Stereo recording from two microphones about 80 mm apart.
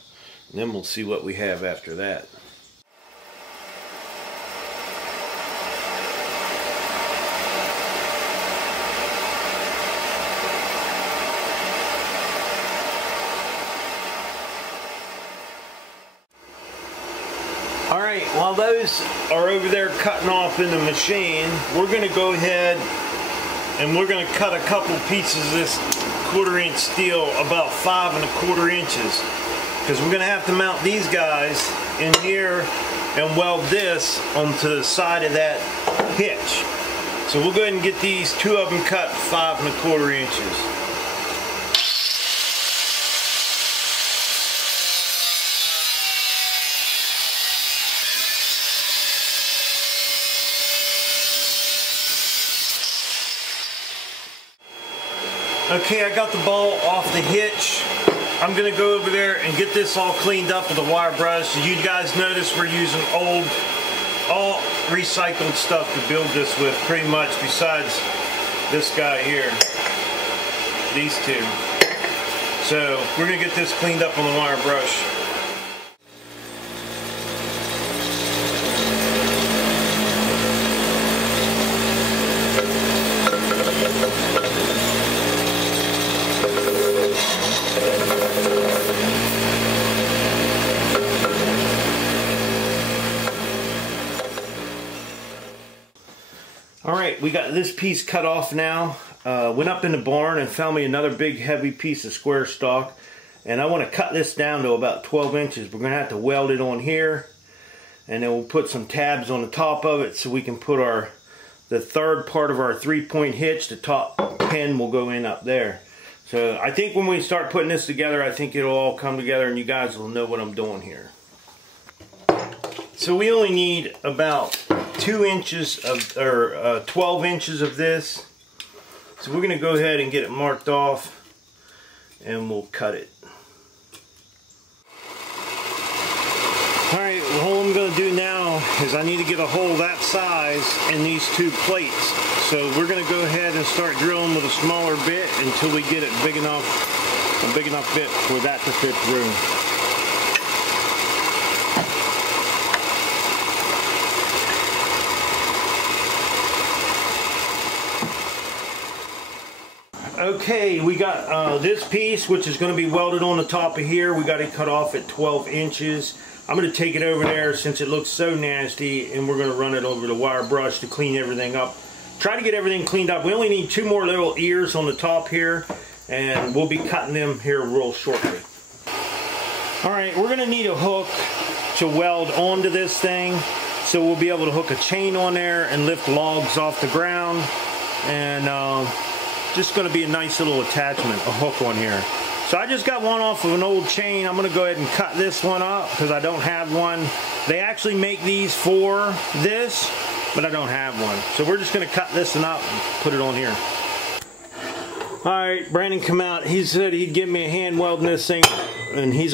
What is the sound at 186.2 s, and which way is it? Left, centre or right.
Speech, right.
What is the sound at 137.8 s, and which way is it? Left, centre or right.
Speech, right.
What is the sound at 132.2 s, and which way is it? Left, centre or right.
Speech, centre.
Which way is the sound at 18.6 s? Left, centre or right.
Centre.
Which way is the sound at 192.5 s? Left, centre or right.
Right.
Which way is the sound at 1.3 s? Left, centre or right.
Right.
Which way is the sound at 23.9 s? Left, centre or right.
Centre.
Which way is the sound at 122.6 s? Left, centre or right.
Centre.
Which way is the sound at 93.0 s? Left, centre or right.
Centre.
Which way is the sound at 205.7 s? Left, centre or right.
Left.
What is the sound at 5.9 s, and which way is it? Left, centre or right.
Hair dryer, centre.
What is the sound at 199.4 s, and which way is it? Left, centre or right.
Speech, right.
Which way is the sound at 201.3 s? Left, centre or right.
Right.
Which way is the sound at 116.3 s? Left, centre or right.
Right.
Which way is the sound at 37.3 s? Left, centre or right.
Centre.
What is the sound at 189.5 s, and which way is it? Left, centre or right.
Speech, right.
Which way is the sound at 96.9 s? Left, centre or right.
Right.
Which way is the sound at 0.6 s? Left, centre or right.
Centre.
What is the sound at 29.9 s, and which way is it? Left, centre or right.
Speech, centre.